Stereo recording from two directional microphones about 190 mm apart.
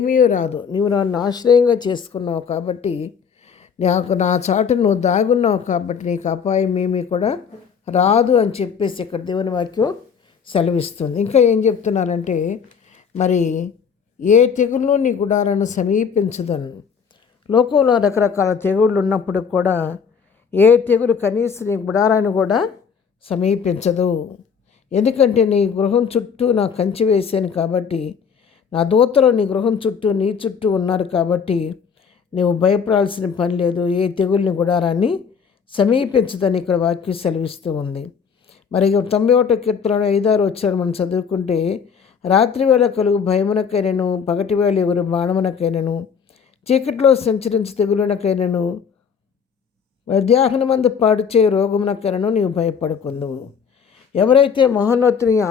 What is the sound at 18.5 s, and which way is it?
Speech, 10° left (ahead or behind).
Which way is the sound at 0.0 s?
45° left (ahead or behind).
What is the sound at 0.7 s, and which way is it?
Speech, 20° left (ahead or behind).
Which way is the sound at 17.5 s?
25° left (ahead or behind).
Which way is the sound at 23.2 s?
30° left (ahead or behind).